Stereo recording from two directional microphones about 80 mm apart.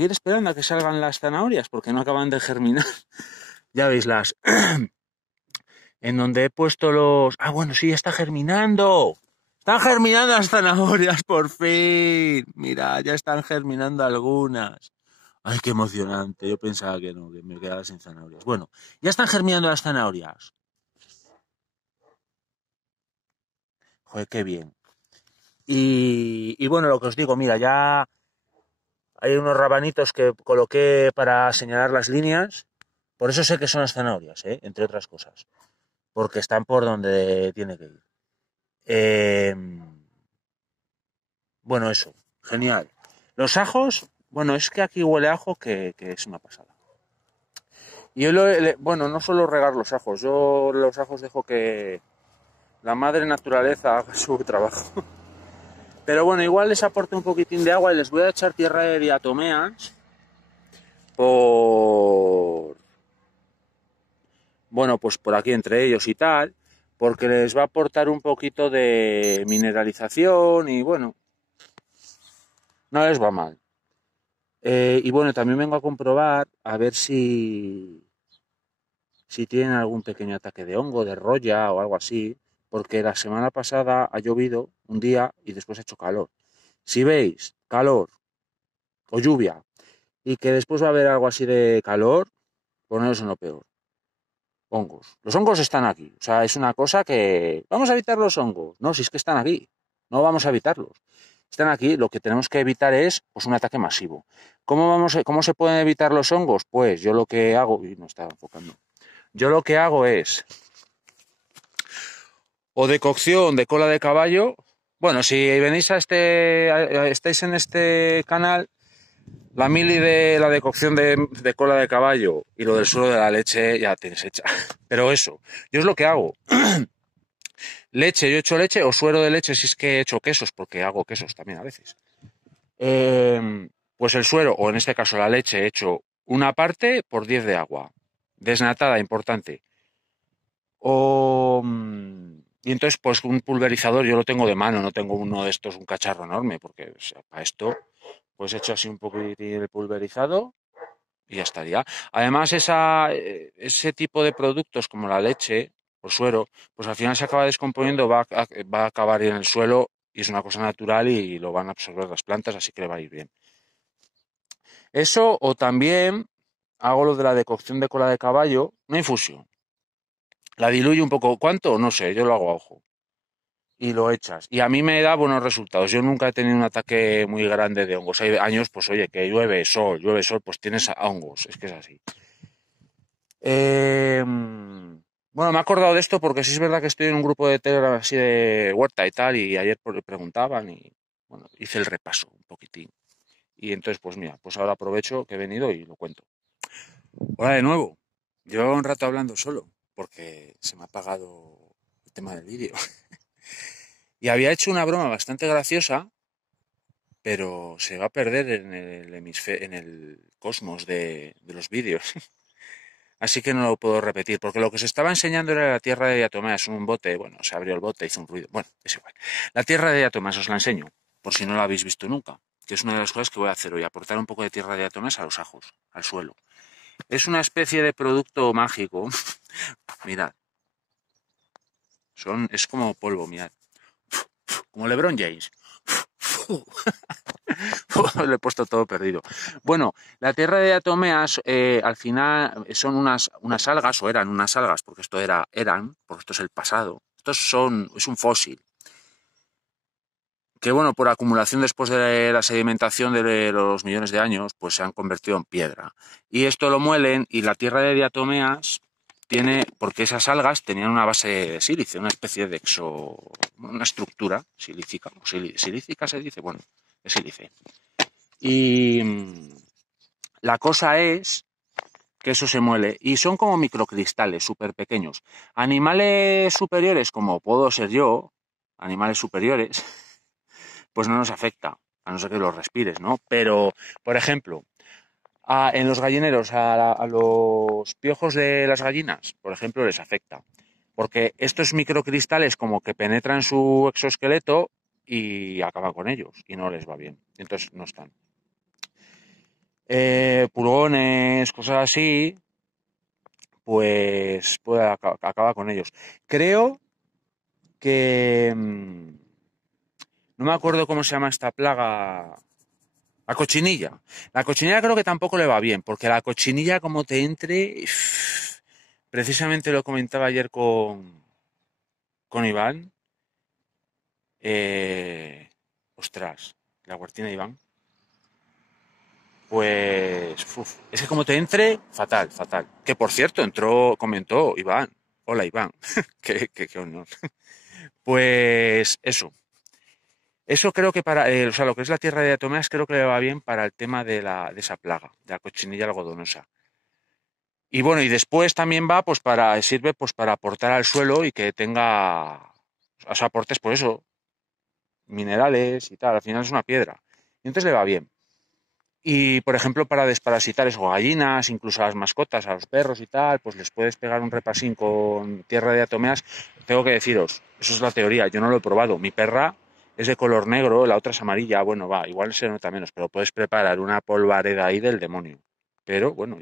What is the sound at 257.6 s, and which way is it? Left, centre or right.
Speech, right.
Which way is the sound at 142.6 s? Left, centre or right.
Right.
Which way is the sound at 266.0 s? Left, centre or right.
Right.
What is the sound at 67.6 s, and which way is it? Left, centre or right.
Speech, centre.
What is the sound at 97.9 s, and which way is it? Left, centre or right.
Speech, right.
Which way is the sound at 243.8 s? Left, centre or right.
Centre.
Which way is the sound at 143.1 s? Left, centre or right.
Centre.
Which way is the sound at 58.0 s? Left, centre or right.
Left.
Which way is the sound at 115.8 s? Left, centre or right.
Centre.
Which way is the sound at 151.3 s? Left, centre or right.
Centre.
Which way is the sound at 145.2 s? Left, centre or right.
Centre.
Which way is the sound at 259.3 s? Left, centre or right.
Right.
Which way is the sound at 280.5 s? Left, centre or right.
Right.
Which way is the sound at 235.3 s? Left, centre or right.
Left.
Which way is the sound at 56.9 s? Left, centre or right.
Left.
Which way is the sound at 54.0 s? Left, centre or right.
Left.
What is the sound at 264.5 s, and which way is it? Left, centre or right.
Speech, right.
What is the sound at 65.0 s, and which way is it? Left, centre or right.
Speech, left.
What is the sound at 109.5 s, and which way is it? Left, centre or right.
Speech, centre.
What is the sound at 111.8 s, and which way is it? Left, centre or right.
Speech, centre.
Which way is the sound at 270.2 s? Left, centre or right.
Right.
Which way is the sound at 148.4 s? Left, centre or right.
Right.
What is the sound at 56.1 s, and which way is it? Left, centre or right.
Speech, left.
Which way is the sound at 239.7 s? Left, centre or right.
Centre.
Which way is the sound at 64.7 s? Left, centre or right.
Centre.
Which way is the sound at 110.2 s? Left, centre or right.
Centre.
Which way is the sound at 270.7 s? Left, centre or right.
Right.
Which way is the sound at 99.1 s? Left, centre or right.
Centre.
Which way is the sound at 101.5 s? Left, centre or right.
Right.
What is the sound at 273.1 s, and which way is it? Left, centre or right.
Speech, right.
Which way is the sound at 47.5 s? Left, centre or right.
Centre.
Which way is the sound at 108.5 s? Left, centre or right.
Right.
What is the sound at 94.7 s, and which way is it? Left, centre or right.
Speech, centre.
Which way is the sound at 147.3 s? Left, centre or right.
Centre.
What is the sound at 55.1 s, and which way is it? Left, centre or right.
Vehicle, left.